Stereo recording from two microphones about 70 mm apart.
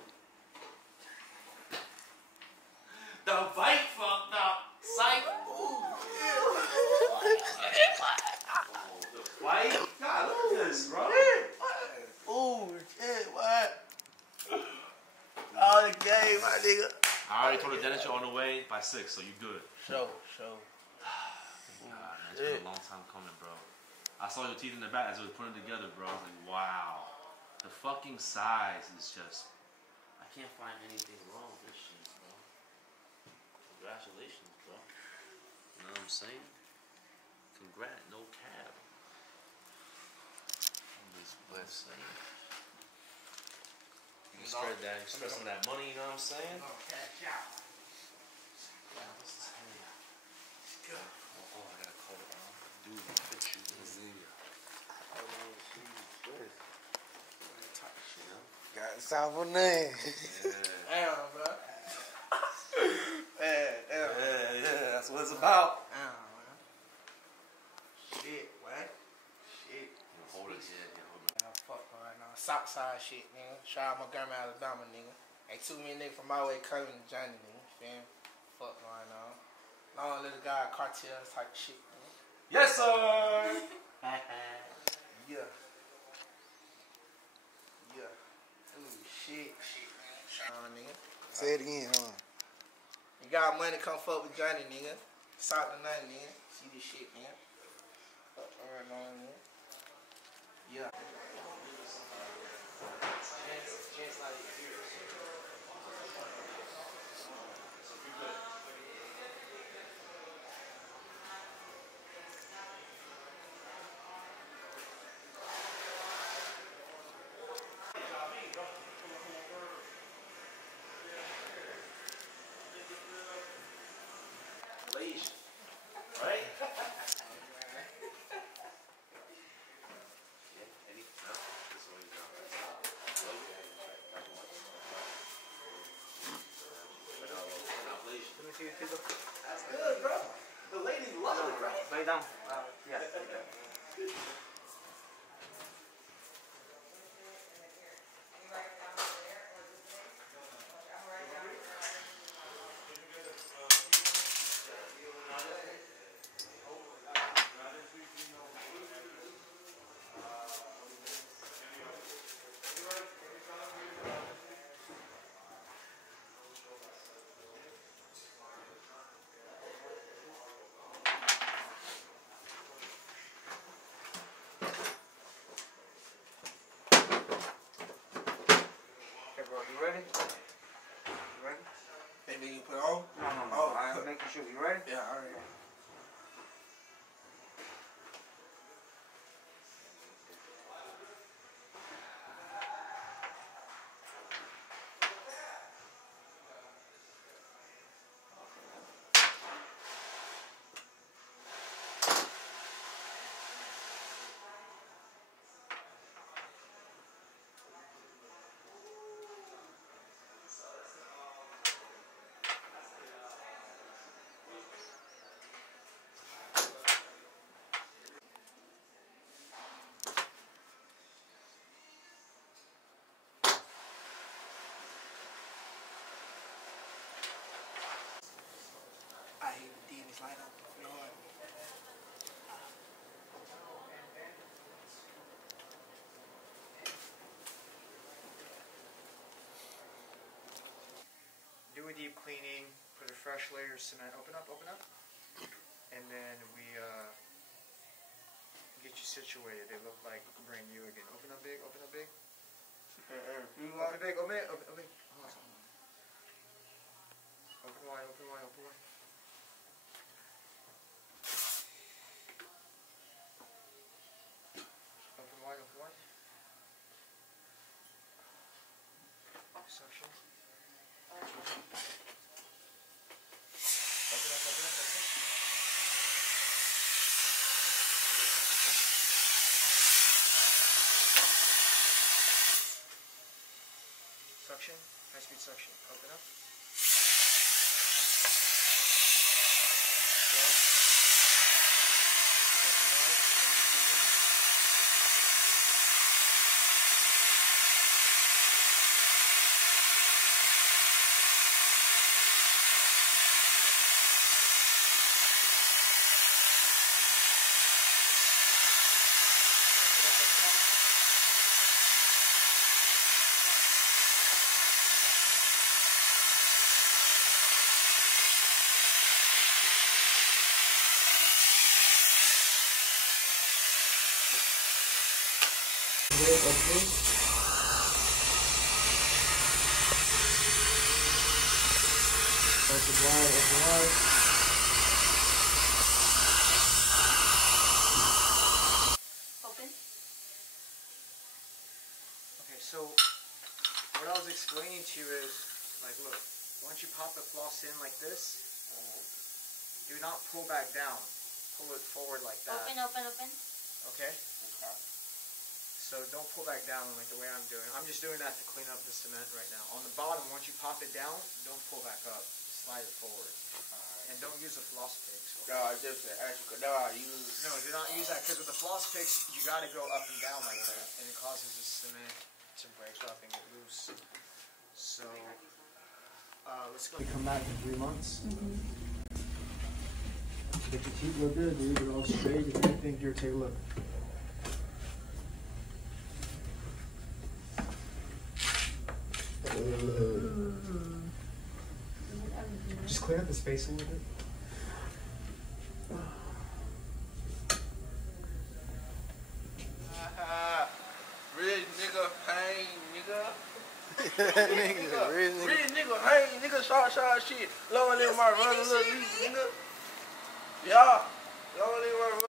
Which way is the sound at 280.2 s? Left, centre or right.
Left.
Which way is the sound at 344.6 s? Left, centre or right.
Centre.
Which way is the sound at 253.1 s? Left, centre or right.
Centre.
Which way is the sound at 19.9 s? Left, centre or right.
Left.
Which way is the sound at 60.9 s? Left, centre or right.
Centre.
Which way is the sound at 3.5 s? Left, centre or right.
Centre.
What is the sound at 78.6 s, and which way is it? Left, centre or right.
A man's voice, centre.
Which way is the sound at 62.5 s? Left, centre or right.
Centre.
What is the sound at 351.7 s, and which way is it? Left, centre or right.
Speech, centre.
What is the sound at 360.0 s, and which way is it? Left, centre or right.
Speech, centre.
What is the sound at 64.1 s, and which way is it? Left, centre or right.
Mantra, left.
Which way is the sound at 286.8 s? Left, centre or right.
Centre.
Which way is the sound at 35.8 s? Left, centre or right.
Centre.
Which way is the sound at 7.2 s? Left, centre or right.
Centre.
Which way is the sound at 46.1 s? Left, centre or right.
Centre.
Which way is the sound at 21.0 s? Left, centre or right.
Centre.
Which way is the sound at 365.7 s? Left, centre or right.
Centre.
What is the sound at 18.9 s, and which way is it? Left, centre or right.
Speech, centre.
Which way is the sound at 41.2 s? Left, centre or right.
Right.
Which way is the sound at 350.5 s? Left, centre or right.
Centre.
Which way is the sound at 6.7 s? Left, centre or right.
Centre.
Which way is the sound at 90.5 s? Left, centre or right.
Centre.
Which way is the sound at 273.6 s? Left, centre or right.
Centre.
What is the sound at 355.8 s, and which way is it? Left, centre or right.
Speech, centre.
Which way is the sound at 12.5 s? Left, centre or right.
Left.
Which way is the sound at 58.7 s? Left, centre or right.
Centre.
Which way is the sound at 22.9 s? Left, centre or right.
Centre.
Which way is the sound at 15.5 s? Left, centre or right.
Left.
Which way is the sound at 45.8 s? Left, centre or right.
Centre.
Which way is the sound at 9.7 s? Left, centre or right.
Centre.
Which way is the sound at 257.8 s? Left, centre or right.
Centre.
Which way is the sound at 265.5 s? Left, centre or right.
Centre.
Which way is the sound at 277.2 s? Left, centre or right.
Centre.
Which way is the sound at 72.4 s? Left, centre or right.
Centre.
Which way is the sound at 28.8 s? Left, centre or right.
Centre.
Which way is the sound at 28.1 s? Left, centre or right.
Centre.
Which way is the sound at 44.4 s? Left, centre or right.
Centre.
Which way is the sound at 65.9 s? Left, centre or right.
Centre.